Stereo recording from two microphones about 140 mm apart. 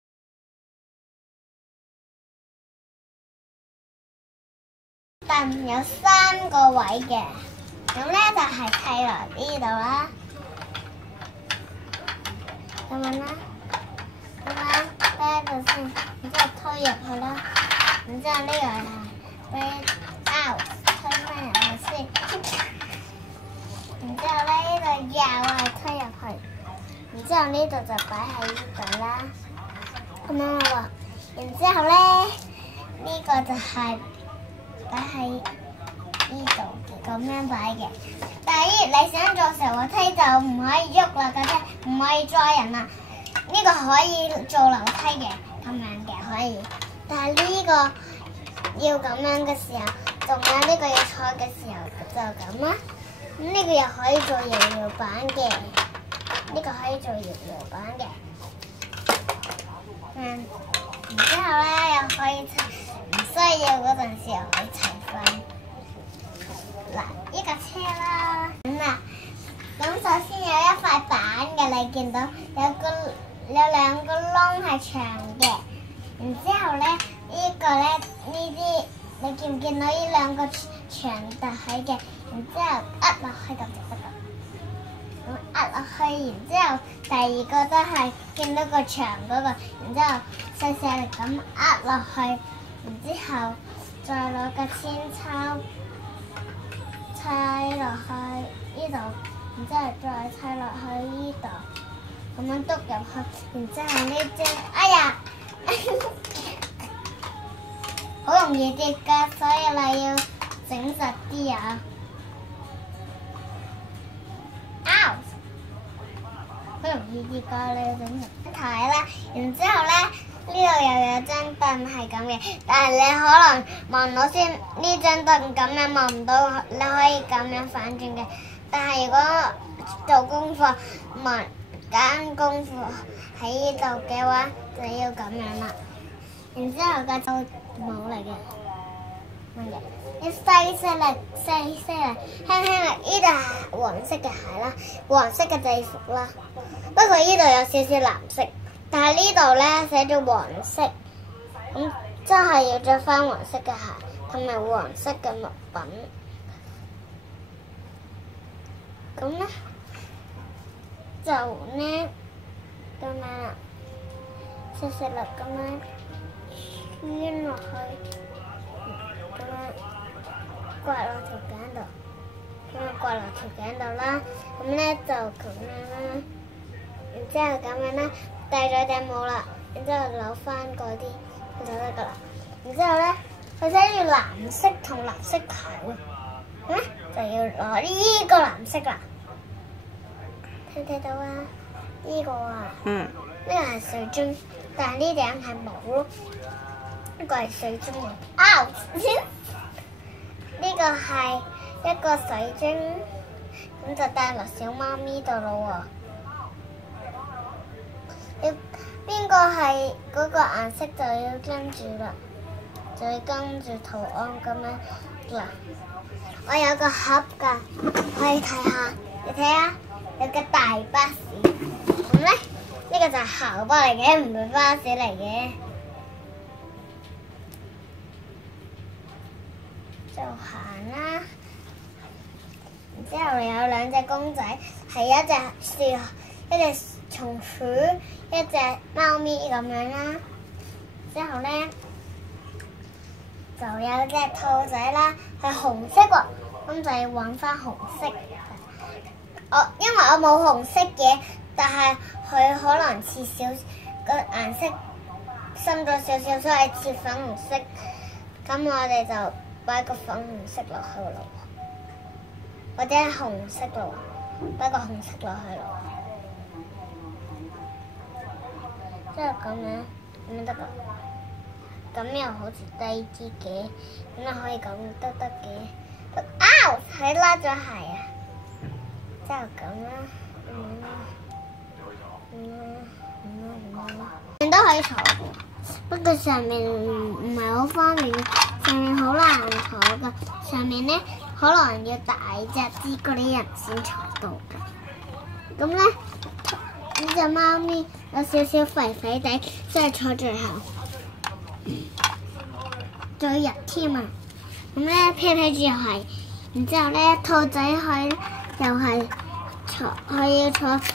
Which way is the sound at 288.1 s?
5° right (ahead or behind).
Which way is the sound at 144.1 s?
20° right (ahead or behind).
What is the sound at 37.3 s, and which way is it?
A child's voice, 10° left (ahead or behind).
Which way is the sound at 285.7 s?
30° left (ahead or behind).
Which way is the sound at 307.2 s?
5° left (ahead or behind).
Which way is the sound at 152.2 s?
10° right (ahead or behind).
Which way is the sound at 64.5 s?
10° right (ahead or behind).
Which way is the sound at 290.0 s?
30° left (ahead or behind).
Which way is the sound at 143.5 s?
15° right (ahead or behind).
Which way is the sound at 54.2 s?
10° right (ahead or behind).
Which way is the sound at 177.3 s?
5° right (ahead or behind).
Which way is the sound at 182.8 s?
15° left (ahead or behind).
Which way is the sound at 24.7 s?
10° left (ahead or behind).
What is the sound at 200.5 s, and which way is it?
A child's voice, 5° right (ahead or behind).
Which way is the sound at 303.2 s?
25° left (ahead or behind).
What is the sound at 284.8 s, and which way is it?
A woman's voice, centre (ahead or behind).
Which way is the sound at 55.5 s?
5° right (ahead or behind).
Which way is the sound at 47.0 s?
30° left (ahead or behind).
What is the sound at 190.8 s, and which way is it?
A child's voice, 5° right (ahead or behind).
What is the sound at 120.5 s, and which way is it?
A child's voice, 5° right (ahead or behind).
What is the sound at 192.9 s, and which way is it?
Babbling, centre (ahead or behind).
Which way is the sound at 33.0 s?
Centre (ahead or behind).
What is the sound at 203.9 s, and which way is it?
Babbling, 5° right (ahead or behind).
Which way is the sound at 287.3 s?
40° left (ahead or behind).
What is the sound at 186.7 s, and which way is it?
A child's voice, 10° right (ahead or behind).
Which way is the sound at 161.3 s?
Centre (ahead or behind).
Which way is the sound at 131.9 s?
Centre (ahead or behind).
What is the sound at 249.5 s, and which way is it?
A child's voice, 15° right (ahead or behind).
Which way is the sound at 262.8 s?
5° right (ahead or behind).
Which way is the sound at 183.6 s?
10° right (ahead or behind).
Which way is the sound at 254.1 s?
10° right (ahead or behind).